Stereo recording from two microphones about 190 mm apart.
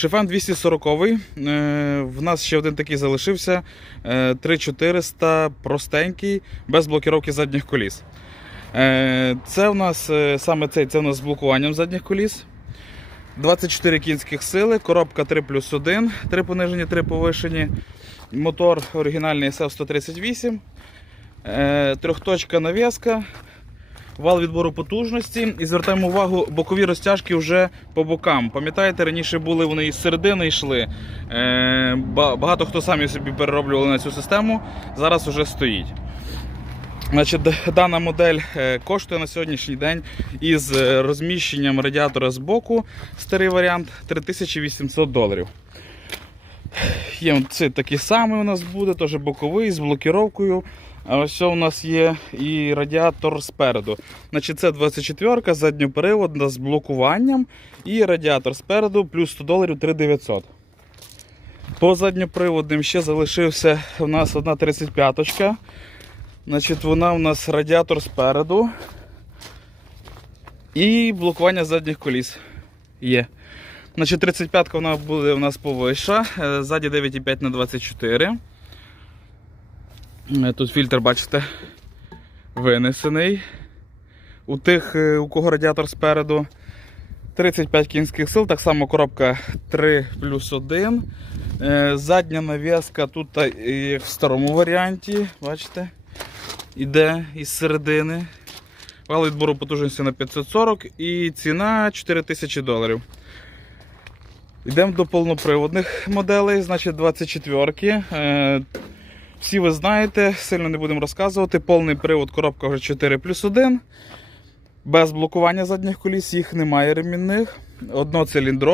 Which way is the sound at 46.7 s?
5° right (ahead or behind).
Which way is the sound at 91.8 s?
Centre (ahead or behind).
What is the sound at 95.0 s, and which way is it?
Speech, 5° left (ahead or behind).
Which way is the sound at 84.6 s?
10° left (ahead or behind).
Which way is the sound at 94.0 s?
20° left (ahead or behind).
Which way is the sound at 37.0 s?
Centre (ahead or behind).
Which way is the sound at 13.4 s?
20° left (ahead or behind).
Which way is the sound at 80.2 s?
20° right (ahead or behind).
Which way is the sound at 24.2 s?
Centre (ahead or behind).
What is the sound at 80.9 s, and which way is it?
Speech, 10° left (ahead or behind).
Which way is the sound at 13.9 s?
5° left (ahead or behind).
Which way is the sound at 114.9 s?
5° left (ahead or behind).